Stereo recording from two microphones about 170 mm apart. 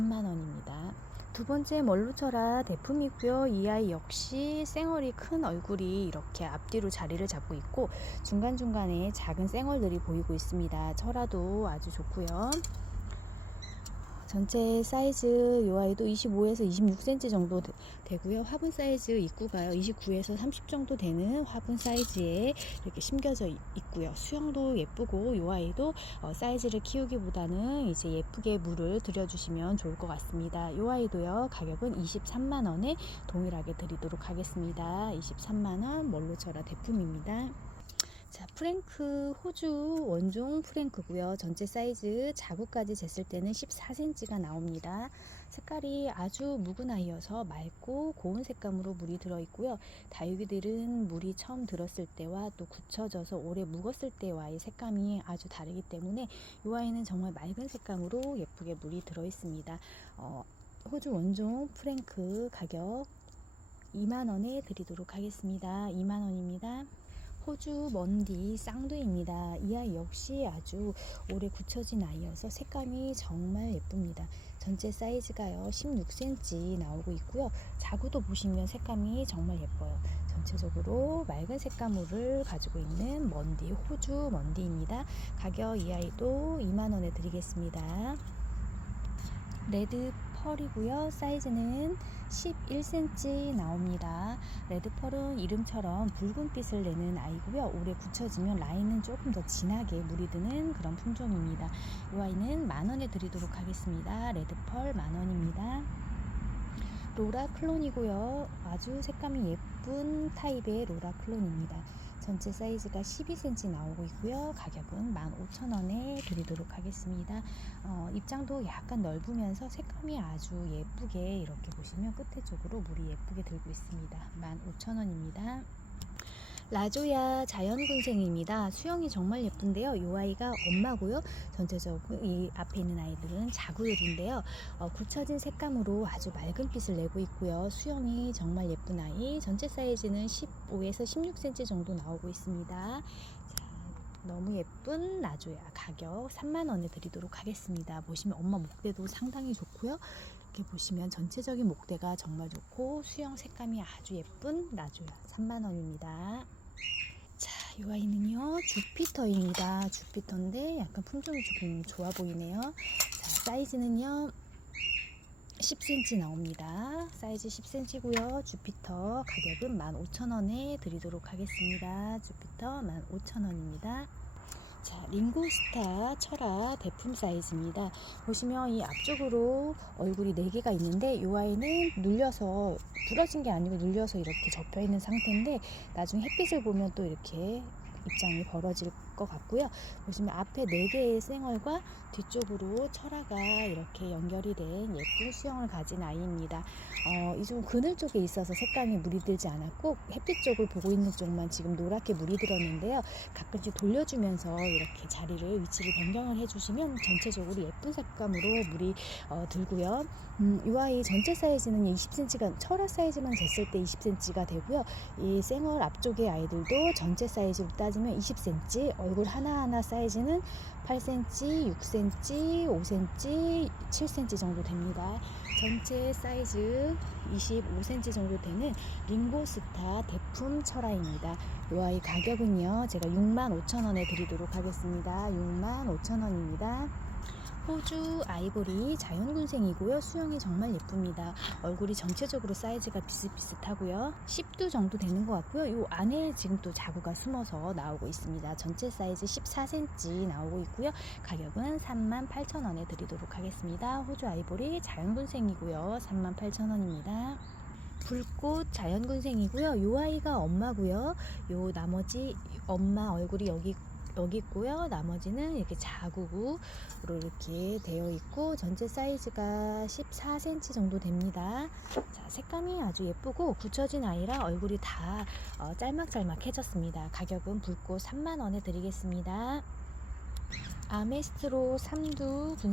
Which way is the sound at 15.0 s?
15° right (ahead or behind).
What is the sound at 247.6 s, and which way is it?
Speech, 5° right (ahead or behind).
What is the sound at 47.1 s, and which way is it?
Speech, 5° right (ahead or behind).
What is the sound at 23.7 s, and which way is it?
Speech, 40° left (ahead or behind).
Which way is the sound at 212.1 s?
15° right (ahead or behind).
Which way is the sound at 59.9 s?
20° right (ahead or behind).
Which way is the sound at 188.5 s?
20° right (ahead or behind).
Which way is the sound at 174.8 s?
35° left (ahead or behind).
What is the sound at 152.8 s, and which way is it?
Speech, 10° right (ahead or behind).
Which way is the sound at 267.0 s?
15° right (ahead or behind).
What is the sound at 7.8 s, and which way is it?
A woman's voice, 15° right (ahead or behind).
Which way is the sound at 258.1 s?
10° left (ahead or behind).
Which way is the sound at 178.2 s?
15° left (ahead or behind).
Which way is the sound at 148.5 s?
10° right (ahead or behind).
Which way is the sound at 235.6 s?
20° left (ahead or behind).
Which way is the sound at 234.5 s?
15° left (ahead or behind).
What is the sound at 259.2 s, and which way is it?
Speech, 10° right (ahead or behind).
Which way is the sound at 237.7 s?
Centre (ahead or behind).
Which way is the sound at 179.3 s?
15° right (ahead or behind).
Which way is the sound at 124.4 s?
5° left (ahead or behind).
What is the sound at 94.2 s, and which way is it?
Speech, 5° right (ahead or behind).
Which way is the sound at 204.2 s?
15° left (ahead or behind).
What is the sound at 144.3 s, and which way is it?
Speech, 15° left (ahead or behind).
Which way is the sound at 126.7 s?
Centre (ahead or behind).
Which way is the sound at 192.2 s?
35° left (ahead or behind).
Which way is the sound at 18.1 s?
55° left (ahead or behind).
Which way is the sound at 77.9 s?
5° right (ahead or behind).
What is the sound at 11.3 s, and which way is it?
Speech, 5° left (ahead or behind).